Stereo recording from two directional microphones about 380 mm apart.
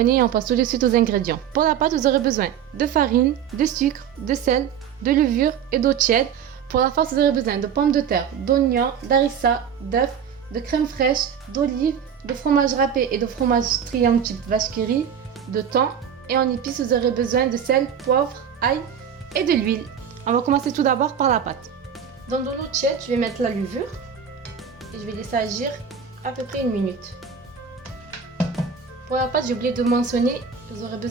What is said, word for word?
On passe tout de suite aux ingrédients. Pour la pâte, vous aurez besoin de farine, de sucre, de sel, de levure et d'eau tiède. Pour la farce, vous aurez besoin de pommes de terre, d'oignons, d'harissa, d'œufs, de crème fraîche, d'olive, de fromage râpé et de fromage triangle type vache qui rit, de thon. Et en épices, vous aurez besoin de sel, poivre, ail et de l'huile. On va commencer tout d'abord par la pâte. Dans de l'eau tiède, je vais mettre la levure et je vais laisser agir à peu près une minute. Pour la pâte, j'ai oublié de mentionner, vous aurez besoin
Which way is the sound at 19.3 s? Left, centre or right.
Right.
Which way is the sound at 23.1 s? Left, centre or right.
Centre.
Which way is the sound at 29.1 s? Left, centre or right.
Centre.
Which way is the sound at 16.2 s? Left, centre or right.
Right.